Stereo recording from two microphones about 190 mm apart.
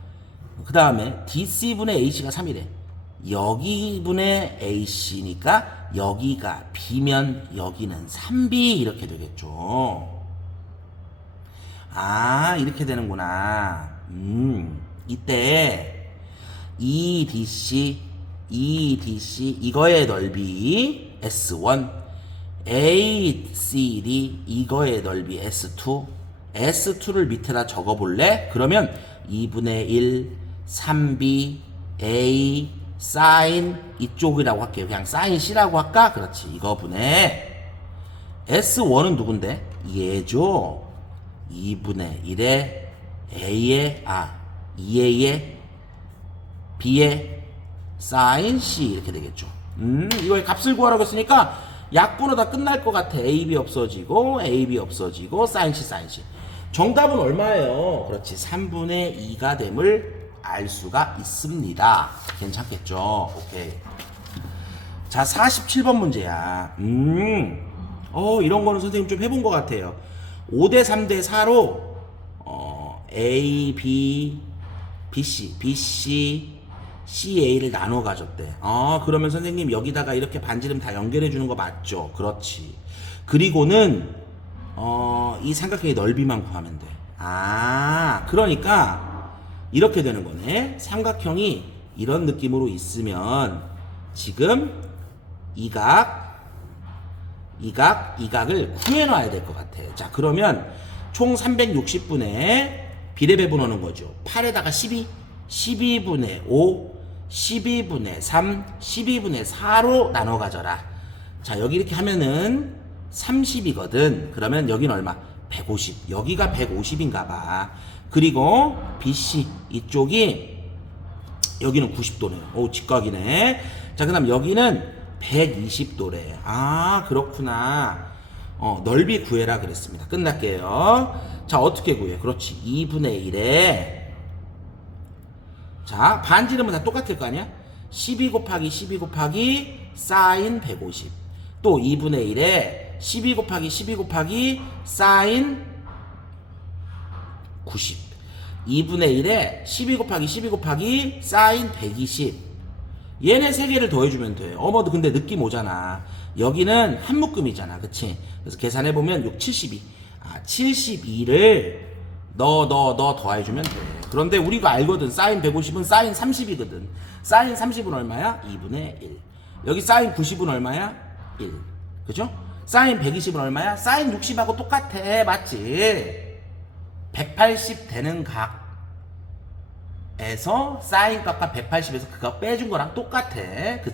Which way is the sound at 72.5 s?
35° left (ahead or behind).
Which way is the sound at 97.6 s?
30° left (ahead or behind).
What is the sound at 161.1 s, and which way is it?
A man's voice, 35° left (ahead or behind).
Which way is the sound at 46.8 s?
25° left (ahead or behind).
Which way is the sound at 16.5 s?
20° left (ahead or behind).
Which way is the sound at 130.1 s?
25° left (ahead or behind).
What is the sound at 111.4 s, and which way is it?
A man's voice, 35° left (ahead or behind).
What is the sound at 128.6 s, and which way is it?
Speech, 45° left (ahead or behind).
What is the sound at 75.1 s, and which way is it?
A man's voice, 35° left (ahead or behind).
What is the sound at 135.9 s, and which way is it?
Speech, 30° left (ahead or behind).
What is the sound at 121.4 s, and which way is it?
Speech, 35° left (ahead or behind).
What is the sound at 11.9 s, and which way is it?
Mantra, 25° left (ahead or behind).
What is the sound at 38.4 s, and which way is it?
A man's voice, 25° left (ahead or behind).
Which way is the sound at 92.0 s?
35° left (ahead or behind).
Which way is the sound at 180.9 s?
10° left (ahead or behind).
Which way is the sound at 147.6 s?
25° left (ahead or behind).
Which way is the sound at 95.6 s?
35° left (ahead or behind).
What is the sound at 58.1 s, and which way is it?
A man's voice, 45° left (ahead or behind).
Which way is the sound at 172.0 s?
25° left (ahead or behind).